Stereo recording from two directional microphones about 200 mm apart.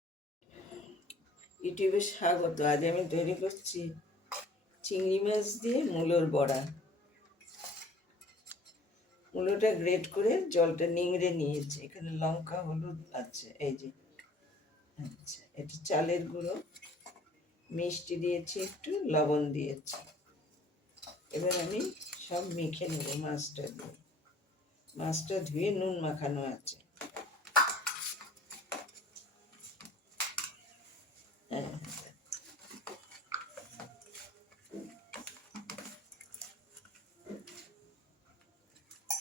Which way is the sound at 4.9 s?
30° left (ahead or behind).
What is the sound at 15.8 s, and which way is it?
Speech, 35° left (ahead or behind).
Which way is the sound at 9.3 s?
40° left (ahead or behind).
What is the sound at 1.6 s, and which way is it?
Speech, 40° left (ahead or behind).